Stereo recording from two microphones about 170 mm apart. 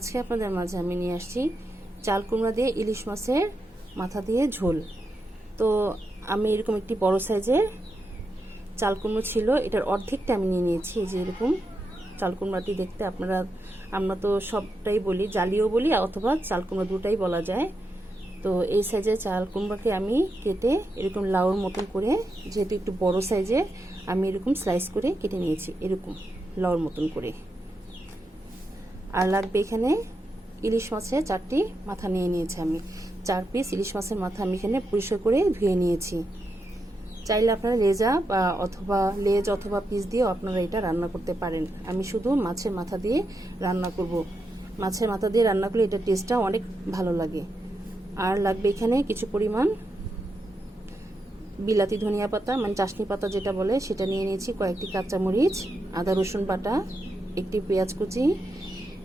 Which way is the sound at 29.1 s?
15° right (ahead or behind).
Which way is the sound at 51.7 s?
20° right (ahead or behind).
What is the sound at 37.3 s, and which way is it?
A woman's voice, 20° right (ahead or behind).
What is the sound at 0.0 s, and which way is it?
Speech, 15° right (ahead or behind).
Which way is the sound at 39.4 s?
15° right (ahead or behind).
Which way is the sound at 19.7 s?
15° right (ahead or behind).